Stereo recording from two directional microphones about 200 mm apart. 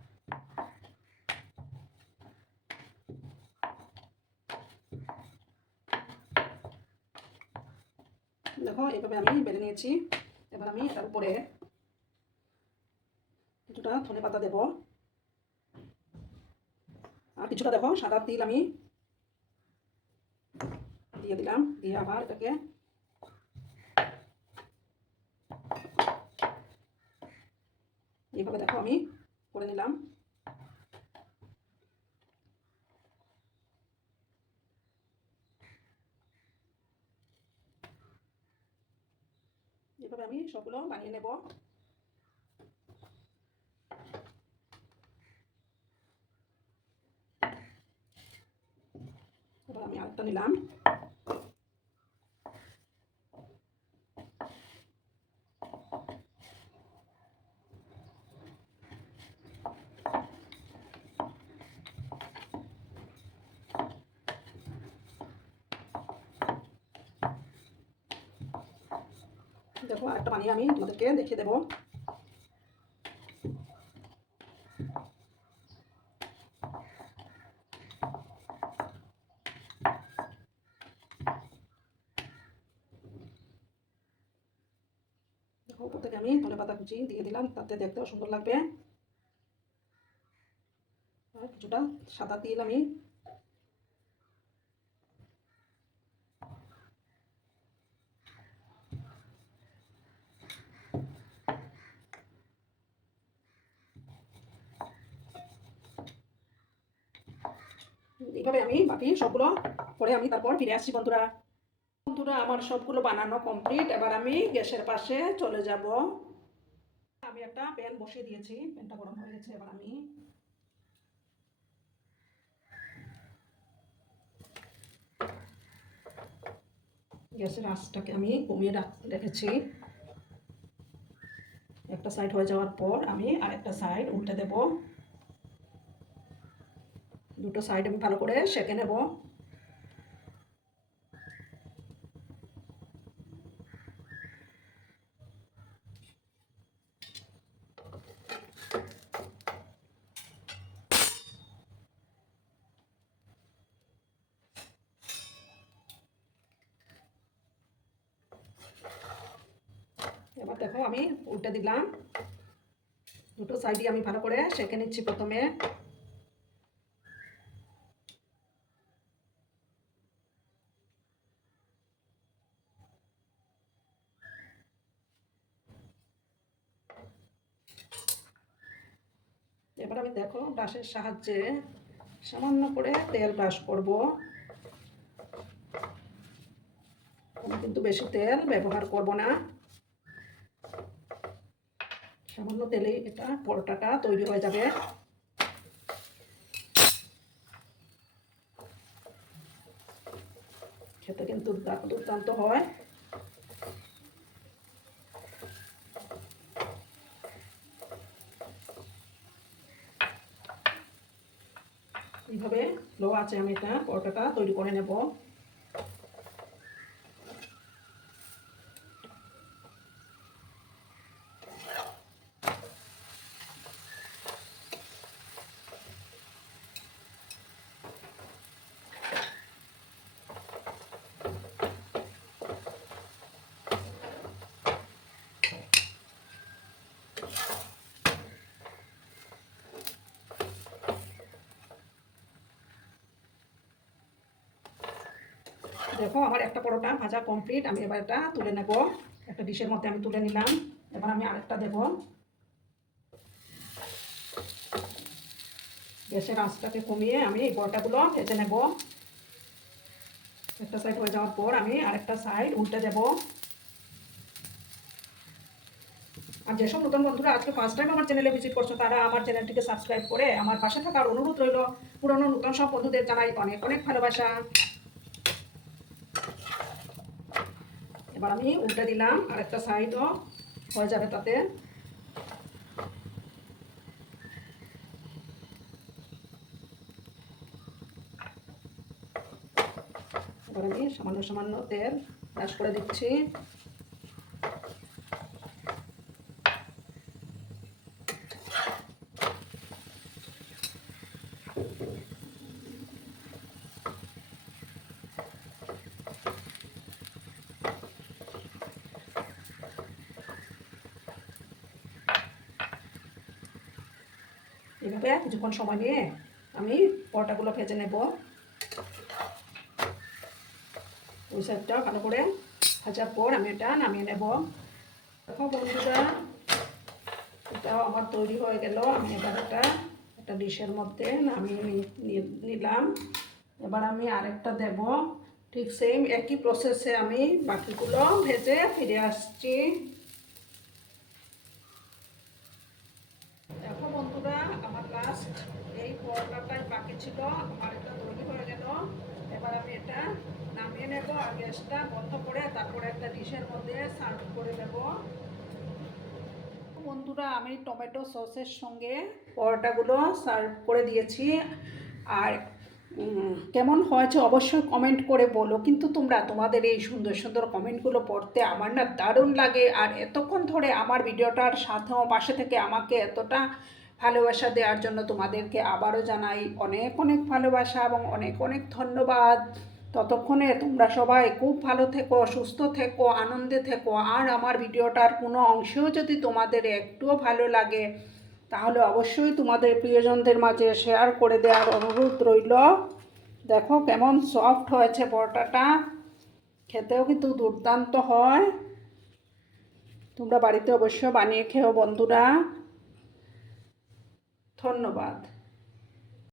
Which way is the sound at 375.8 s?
20° right (ahead or behind).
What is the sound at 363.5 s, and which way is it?
Speech, 20° right (ahead or behind).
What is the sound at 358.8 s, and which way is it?
Speech, 10° right (ahead or behind).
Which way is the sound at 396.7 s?
10° right (ahead or behind).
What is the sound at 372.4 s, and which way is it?
A woman's voice, 5° right (ahead or behind).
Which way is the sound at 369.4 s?
Centre (ahead or behind).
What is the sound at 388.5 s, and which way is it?
Speech, 15° right (ahead or behind).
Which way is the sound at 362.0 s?
Centre (ahead or behind).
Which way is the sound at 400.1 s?
20° right (ahead or behind).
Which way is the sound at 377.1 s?
10° right (ahead or behind).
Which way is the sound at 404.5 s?
5° right (ahead or behind).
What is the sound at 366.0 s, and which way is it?
A woman's voice, centre (ahead or behind).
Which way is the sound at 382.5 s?
Centre (ahead or behind).